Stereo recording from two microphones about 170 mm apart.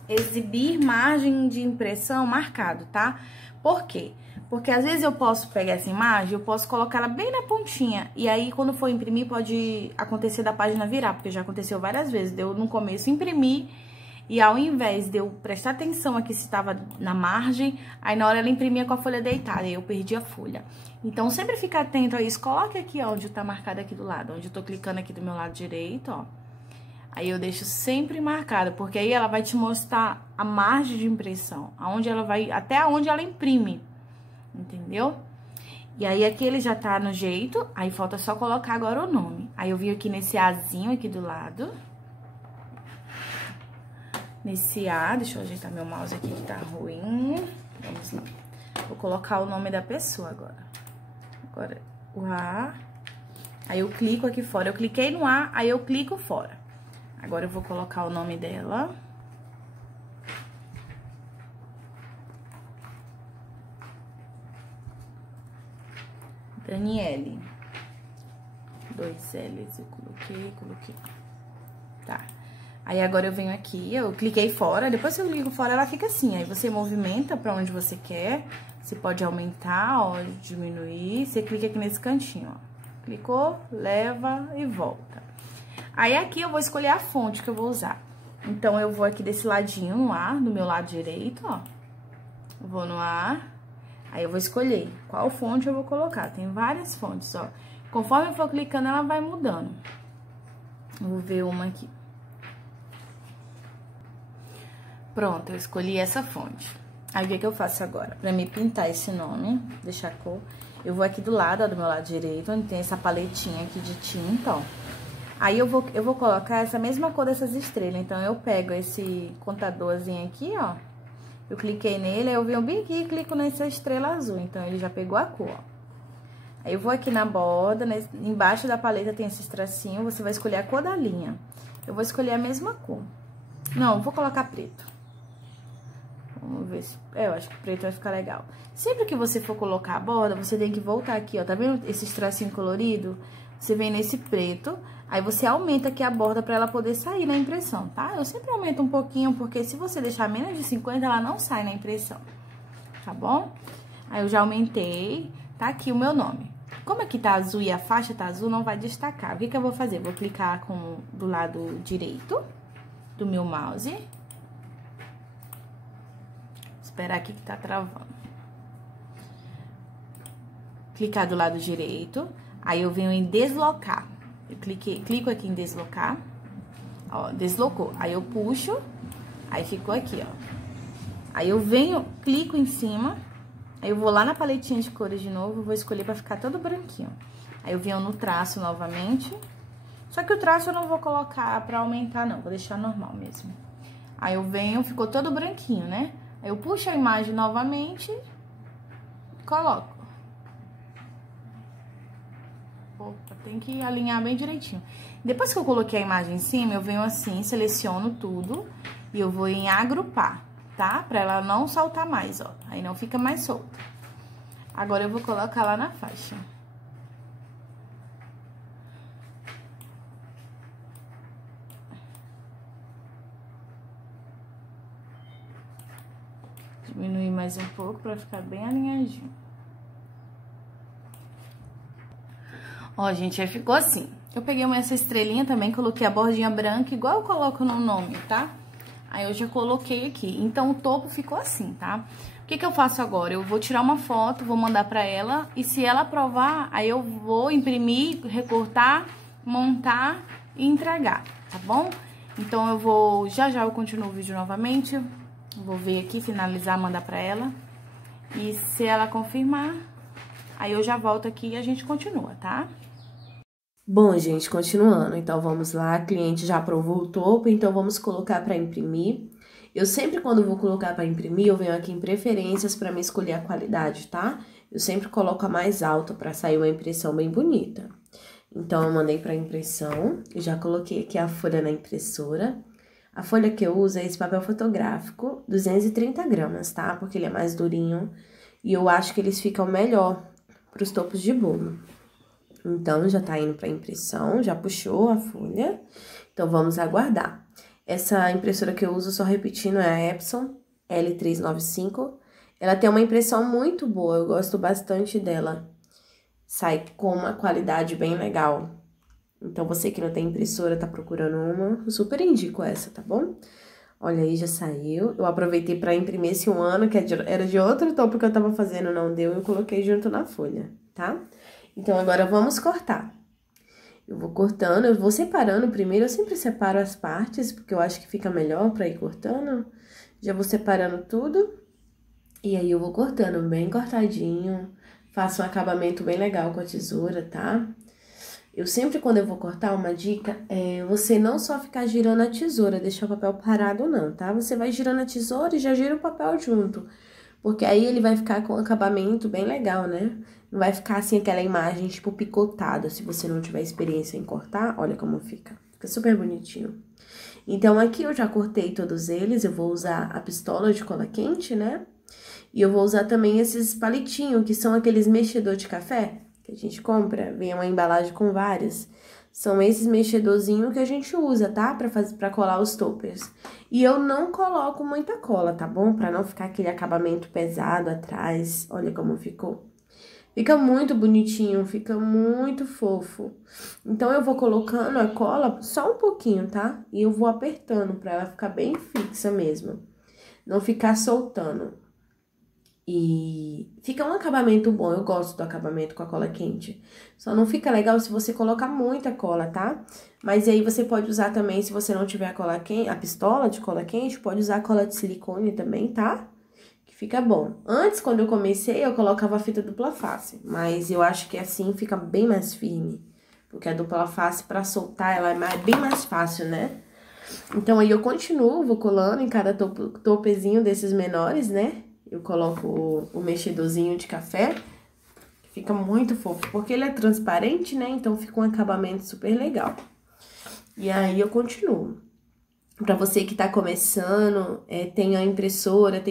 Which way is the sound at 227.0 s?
30° right (ahead or behind).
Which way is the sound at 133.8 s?
20° right (ahead or behind).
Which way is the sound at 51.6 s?
15° right (ahead or behind).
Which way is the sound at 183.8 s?
20° right (ahead or behind).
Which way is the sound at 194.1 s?
20° right (ahead or behind).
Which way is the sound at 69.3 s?
10° right (ahead or behind).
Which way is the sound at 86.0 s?
10° right (ahead or behind).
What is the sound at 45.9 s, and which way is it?
Speech, centre (ahead or behind).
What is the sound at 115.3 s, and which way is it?
A woman's voice, 20° right (ahead or behind).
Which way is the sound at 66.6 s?
5° right (ahead or behind).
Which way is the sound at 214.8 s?
25° right (ahead or behind).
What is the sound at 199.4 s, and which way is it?
A woman's voice, 25° right (ahead or behind).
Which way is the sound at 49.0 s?
10° right (ahead or behind).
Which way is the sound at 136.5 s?
20° right (ahead or behind).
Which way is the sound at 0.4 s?
10° left (ahead or behind).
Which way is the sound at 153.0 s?
15° right (ahead or behind).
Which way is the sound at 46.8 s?
15° right (ahead or behind).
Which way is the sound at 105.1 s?
10° right (ahead or behind).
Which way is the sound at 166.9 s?
15° right (ahead or behind).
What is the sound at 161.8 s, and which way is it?
A woman's voice, 25° right (ahead or behind).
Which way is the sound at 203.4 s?
20° right (ahead or behind).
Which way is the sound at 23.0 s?
15° right (ahead or behind).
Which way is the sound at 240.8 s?
20° right (ahead or behind).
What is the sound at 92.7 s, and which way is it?
Speech, 10° right (ahead or behind).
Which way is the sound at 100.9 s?
15° right (ahead or behind).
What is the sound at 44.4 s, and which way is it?
A woman's voice, 5° right (ahead or behind).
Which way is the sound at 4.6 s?
15° left (ahead or behind).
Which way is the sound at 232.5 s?
Centre (ahead or behind).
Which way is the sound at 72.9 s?
20° right (ahead or behind).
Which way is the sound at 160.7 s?
20° right (ahead or behind).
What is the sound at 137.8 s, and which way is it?
A woman's voice, 20° right (ahead or behind).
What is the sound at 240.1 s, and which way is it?
A woman's voice, 10° right (ahead or behind).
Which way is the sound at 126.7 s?
15° right (ahead or behind).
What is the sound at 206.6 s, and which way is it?
A woman's voice, 20° right (ahead or behind).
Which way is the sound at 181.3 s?
25° right (ahead or behind).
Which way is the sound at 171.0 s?
20° right (ahead or behind).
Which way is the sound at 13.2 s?
5° right (ahead or behind).